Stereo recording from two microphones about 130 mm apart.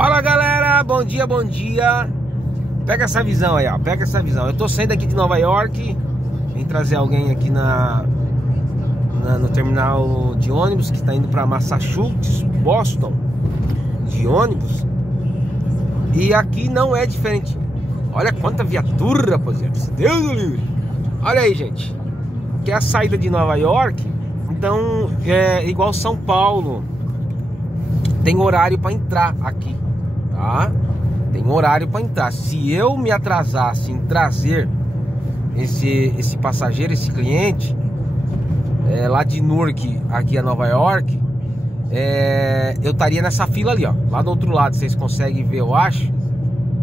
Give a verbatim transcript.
Fala galera, bom dia, bom dia. Pega essa visão aí, ó, pega essa visão. Eu tô saindo aqui de Nova York. Vim trazer alguém aqui na, na no terminal de ônibus que tá indo pra Massachusetts, Boston, de ônibus. E aqui não é diferente. Olha quanta viatura, rapaziada. Deus do livre. Olha aí, gente, que é a saída de Nova York. Então é igual São Paulo, tem horário para entrar aqui, tá? Tem horário para entrar. Se eu me atrasasse em trazer esse, esse passageiro, esse cliente, é, lá de Newark aqui a Nova York, é, eu estaria nessa fila ali, ó, lá do outro lado. Vocês conseguem ver, eu acho.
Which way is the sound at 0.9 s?
10° right (ahead or behind).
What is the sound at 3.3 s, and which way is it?
Speech, 20° right (ahead or behind).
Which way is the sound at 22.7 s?
5° right (ahead or behind).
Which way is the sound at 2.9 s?
5° right (ahead or behind).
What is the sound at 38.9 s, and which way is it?
Speech, 5° right (ahead or behind).